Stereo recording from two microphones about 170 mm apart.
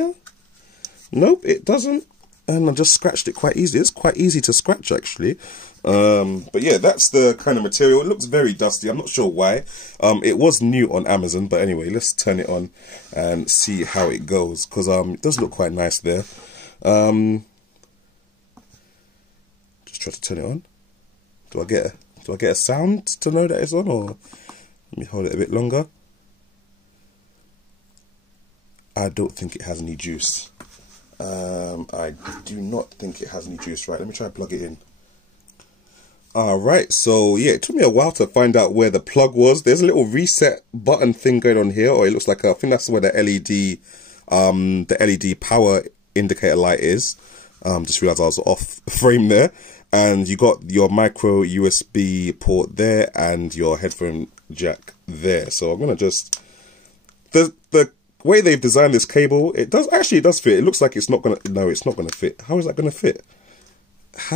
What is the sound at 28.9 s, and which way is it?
Speech, 55° left (ahead or behind).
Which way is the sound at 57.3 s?
55° left (ahead or behind).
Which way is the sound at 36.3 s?
55° left (ahead or behind).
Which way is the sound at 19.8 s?
60° left (ahead or behind).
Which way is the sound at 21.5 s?
65° left (ahead or behind).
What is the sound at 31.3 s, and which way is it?
Speech, 50° left (ahead or behind).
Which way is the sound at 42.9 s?
60° left (ahead or behind).